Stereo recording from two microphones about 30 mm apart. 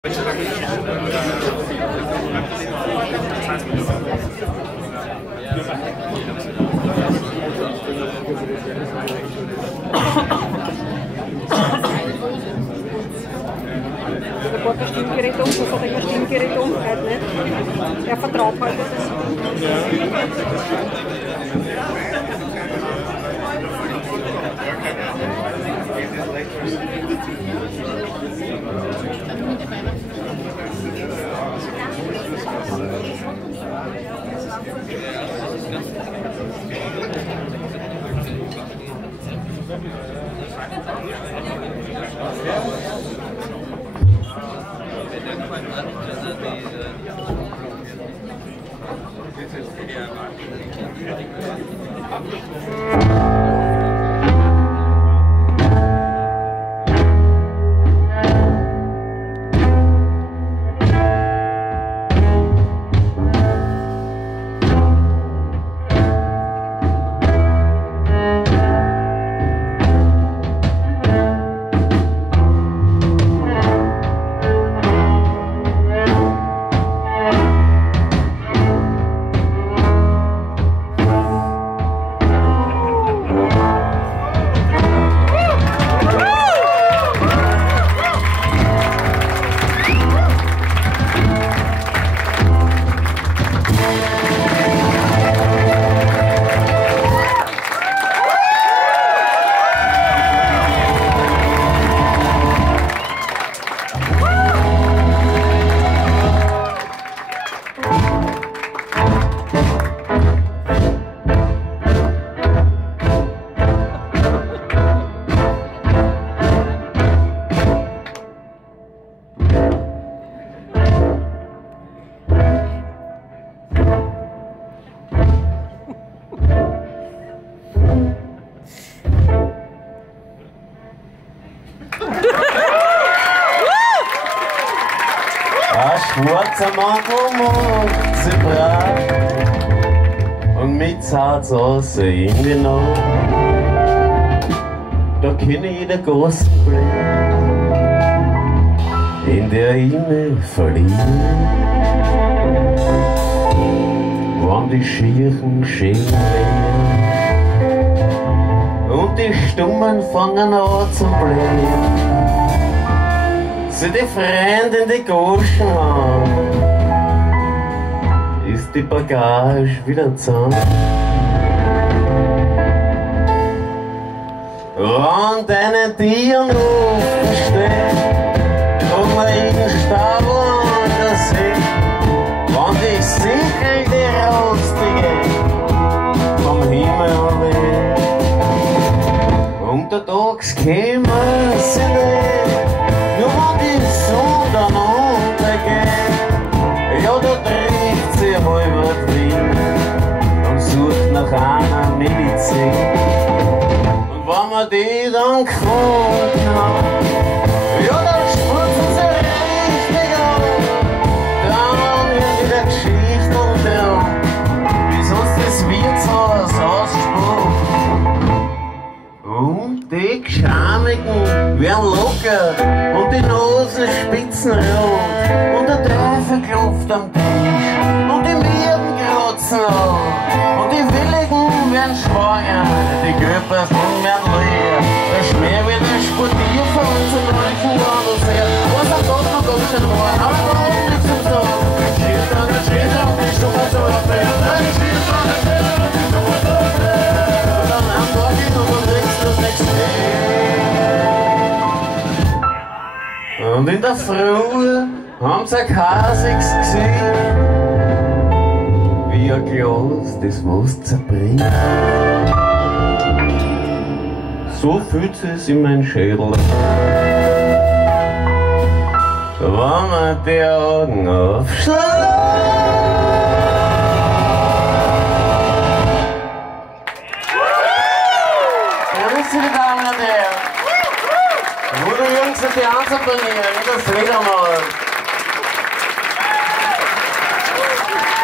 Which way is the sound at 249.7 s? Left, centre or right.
Right.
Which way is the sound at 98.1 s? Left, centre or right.
Left.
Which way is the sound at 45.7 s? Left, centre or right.
Left.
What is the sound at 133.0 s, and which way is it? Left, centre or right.
Crowd, left.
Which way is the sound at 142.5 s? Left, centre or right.
Right.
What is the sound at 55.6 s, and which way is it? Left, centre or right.
Music, centre.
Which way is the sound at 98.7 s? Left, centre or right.
Left.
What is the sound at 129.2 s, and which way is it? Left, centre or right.
Music, centre.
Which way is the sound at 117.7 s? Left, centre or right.
Right.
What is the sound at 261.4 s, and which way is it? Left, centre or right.
Music, centre.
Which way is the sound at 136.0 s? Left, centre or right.
Left.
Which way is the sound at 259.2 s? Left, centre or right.
Right.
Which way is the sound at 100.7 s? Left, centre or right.
Left.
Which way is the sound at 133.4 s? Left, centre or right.
Left.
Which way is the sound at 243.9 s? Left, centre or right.
Centre.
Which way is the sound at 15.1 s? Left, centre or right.
Left.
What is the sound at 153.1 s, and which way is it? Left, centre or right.
Music, right.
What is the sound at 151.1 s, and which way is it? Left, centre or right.
Music, right.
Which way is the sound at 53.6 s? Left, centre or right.
Centre.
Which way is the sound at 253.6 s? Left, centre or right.
Right.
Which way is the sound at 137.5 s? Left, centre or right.
Left.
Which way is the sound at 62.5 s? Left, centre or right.
Centre.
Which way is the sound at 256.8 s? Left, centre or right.
Right.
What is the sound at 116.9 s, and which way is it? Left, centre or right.
Music, centre.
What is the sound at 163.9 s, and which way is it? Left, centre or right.
Speech, right.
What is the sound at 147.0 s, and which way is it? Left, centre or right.
Music, right.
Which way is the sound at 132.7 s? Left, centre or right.
Left.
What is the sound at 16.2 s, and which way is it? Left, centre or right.
Chatter, left.